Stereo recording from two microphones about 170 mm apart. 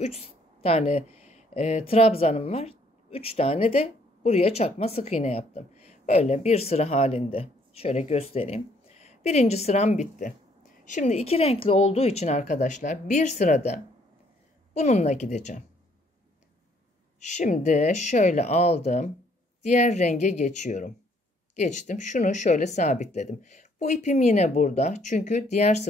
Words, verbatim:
üç tane e, trabzanım var. üç tane de buraya çakma sık iğne yaptım. Böyle bir sıra halinde. Şöyle göstereyim. Birinci sıram bitti. Şimdi iki renkli olduğu için arkadaşlar bir sırada bununla gideceğim. Şimdi şöyle aldım. Diğer renge geçiyorum. Geçtim. Şunu şöyle sabitledim. Bu ipim yine burada. Çünkü diğer sıra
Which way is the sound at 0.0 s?
40° left (ahead or behind).